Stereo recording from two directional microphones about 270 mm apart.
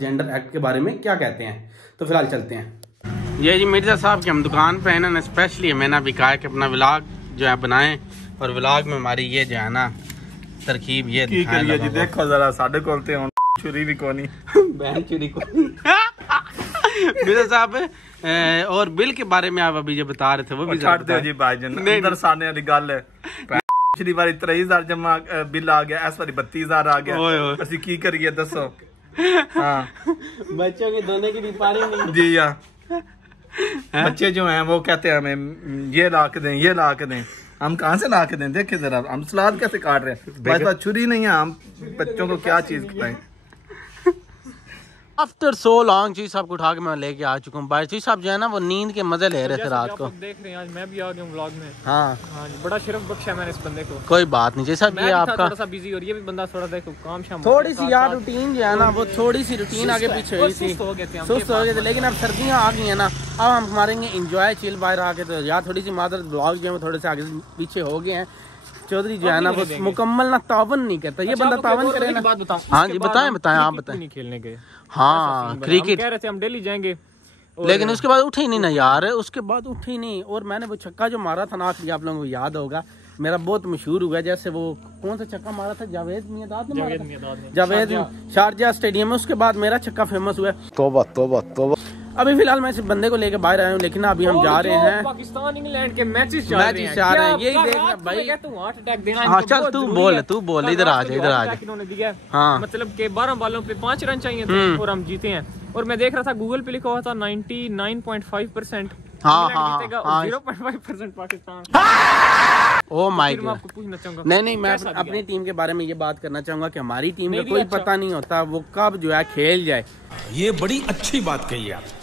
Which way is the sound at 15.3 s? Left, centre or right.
Centre.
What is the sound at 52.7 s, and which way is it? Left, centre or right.
Speech, centre.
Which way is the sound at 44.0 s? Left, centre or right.
Centre.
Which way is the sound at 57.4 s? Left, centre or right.
Centre.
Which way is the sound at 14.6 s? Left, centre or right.
Centre.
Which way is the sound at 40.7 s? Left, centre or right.
Centre.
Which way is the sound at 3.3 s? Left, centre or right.
Centre.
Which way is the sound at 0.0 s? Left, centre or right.
Centre.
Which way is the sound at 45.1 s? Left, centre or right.
Centre.